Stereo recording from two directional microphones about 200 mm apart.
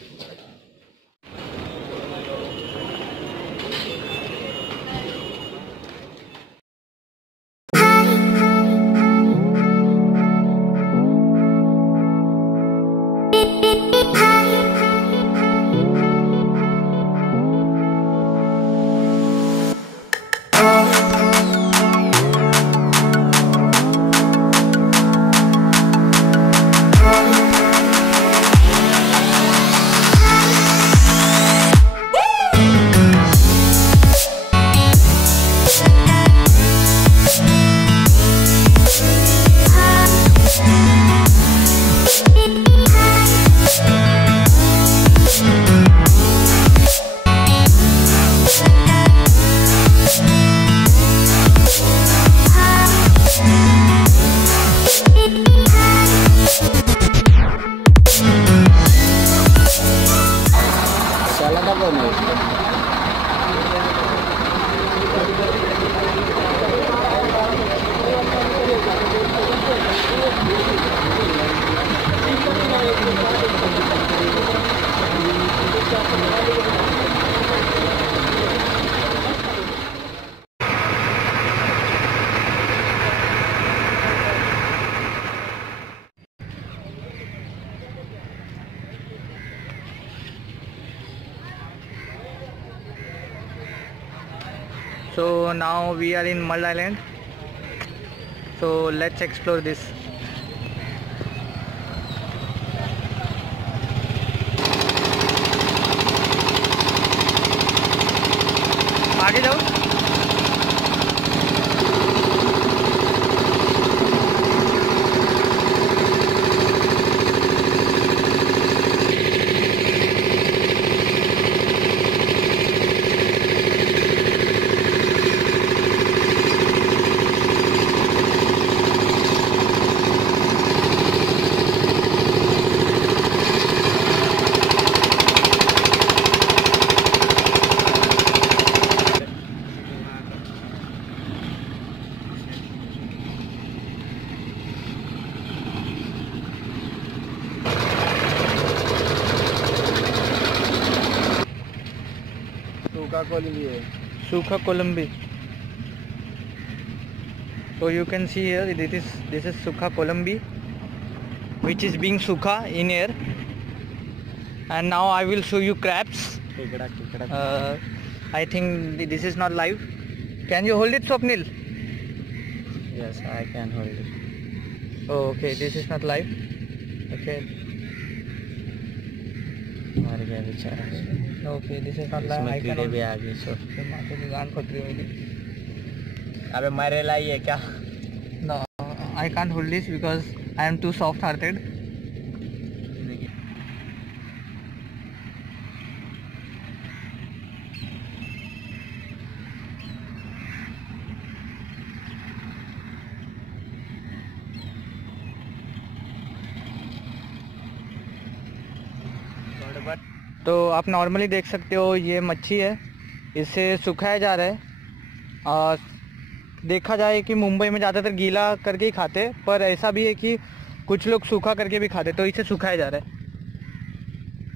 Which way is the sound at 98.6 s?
5° left (ahead or behind).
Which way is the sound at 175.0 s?
15° left (ahead or behind).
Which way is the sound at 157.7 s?
5° left (ahead or behind).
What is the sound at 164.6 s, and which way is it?
Speech, 5° left (ahead or behind).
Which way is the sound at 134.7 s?
Centre (ahead or behind).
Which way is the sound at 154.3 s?
5° left (ahead or behind).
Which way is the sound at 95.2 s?
5° left (ahead or behind).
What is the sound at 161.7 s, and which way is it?
Speech, 5° left (ahead or behind).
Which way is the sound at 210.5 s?
10° left (ahead or behind).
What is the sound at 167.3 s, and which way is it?
Speech, 5° left (ahead or behind).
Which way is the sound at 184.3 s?
15° left (ahead or behind).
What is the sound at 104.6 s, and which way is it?
Jackhammer, 5° left (ahead or behind).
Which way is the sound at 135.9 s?
5° left (ahead or behind).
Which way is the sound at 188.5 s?
5° left (ahead or behind).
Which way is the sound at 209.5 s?
10° left (ahead or behind).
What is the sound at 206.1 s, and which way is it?
Vehicle, 30° right (ahead or behind).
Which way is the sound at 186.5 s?
25° right (ahead or behind).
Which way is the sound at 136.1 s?
5° right (ahead or behind).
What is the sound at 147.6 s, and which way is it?
Vehicle, 15° left (ahead or behind).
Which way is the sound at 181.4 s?
15° left (ahead or behind).